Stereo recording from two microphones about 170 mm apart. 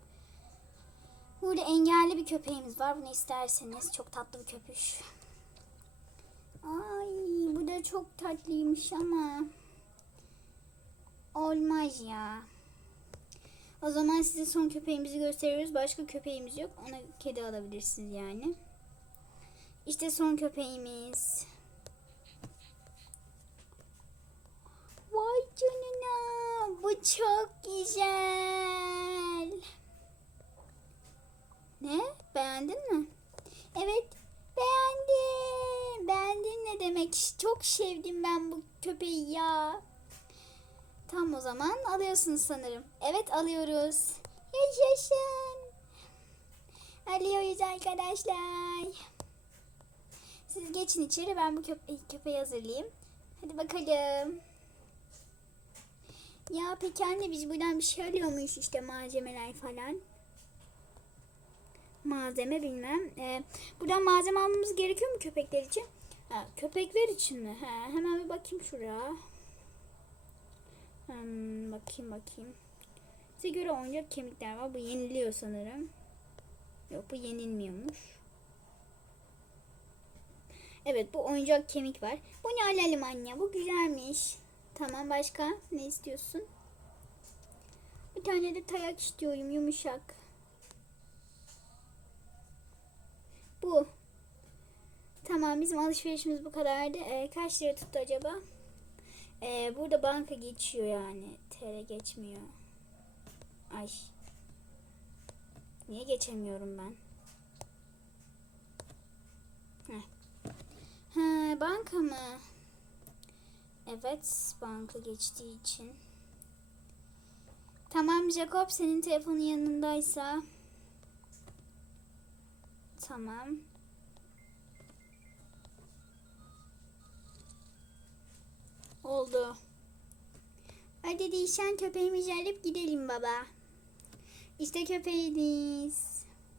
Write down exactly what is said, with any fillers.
Burada engelli bir köpeğimiz var. Bunu isterseniz. Çok tatlı bir köpüş. Ay, bu da çok tatlıymış ama olmaz ya. O zaman size son köpeğimizi gösteriyoruz. Başka köpeğimiz yok. Ona kedi alabilirsiniz yani. İşte son köpeğimiz. Vay canına. Bu çok güzel. Ne? Beğendin mi? Evet. Beğendim. Beğendin ne demek? Çok sevdim ben bu köpeği ya. Tam o zaman alıyorsunuz sanırım. Evet, alıyoruz. Yaşasın. Alıyoruz arkadaşlar. Siz geçin içeri, ben bu köpe köpeği hazırlayayım. Hadi bakalım. Ya peki anne, biz buradan bir şey alıyor muyuz, işte malzemeler falan? Malzeme bilmem. Ee, buradan malzeme almamız gerekiyor mu köpekler için? Ha, köpekler için mi? Ha, hemen bir bakayım şuraya. Hmm, bakayım bakayım. Size göre oyuncak kemikler var. Bu yeniliyor sanırım. Yok, bu yenilmiyormuş. Evet, bu oyuncak kemik var. Bunu alalım anne. Bu güzelmiş. Tamam, başka ne istiyorsun? Bir tane de tayak istiyorum, yumuşak. Bu. Tamam, bizim alışverişimiz bu kadardı. Ee, kaç lira tuttu acaba? Ee, burada banka geçiyor yani. T L geçmiyor. Ay. Niye geçemiyorum ben? Heh. Ha, banka mı? Evet, banka geçtiği için. Tamam Jacob, senin telefonun yanındaysa. Tamam. Oldu. Hadi değişen köpeğimizi alıp gidelim baba. İşte köpeğiniz.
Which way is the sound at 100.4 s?
35° left (ahead or behind).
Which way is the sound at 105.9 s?
35° left (ahead or behind).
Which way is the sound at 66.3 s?
35° left (ahead or behind).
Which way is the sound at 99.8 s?
40° left (ahead or behind).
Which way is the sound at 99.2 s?
40° left (ahead or behind).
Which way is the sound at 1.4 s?
5° right (ahead or behind).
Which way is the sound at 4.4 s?
20° left (ahead or behind).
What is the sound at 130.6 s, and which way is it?
A woman's voice, centre (ahead or behind).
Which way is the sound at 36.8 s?
Centre (ahead or behind).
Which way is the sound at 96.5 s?
35° left (ahead or behind).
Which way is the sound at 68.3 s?
35° left (ahead or behind).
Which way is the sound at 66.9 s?
10° left (ahead or behind).